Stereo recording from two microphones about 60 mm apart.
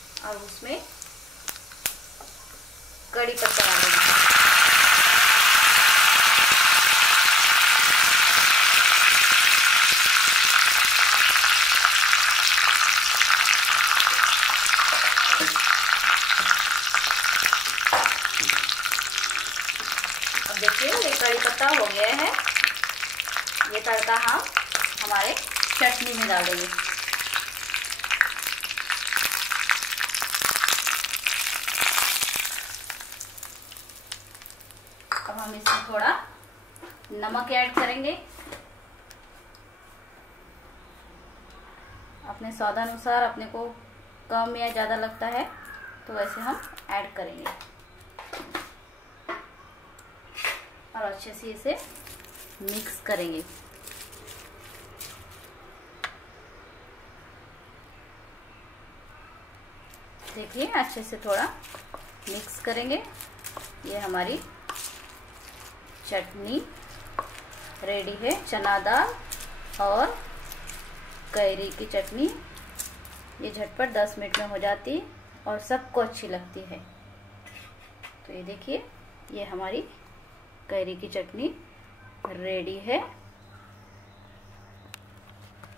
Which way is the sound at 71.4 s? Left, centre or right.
Left.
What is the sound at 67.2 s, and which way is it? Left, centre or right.
Chopping, centre.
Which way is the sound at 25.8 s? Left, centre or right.
Centre.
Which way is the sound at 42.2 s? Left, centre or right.
Left.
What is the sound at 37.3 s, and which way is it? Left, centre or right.
Chopping, left.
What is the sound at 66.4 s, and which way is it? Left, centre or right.
Speech, left.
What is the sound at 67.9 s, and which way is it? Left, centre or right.
Speech, left.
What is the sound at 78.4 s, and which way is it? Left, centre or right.
Speech, left.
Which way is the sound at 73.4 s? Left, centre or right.
Left.